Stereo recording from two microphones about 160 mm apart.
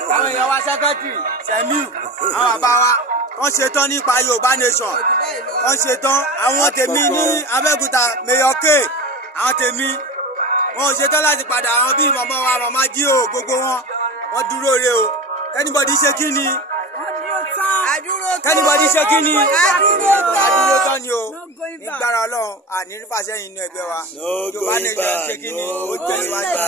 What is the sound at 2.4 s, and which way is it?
Speech, 20° left (ahead or behind).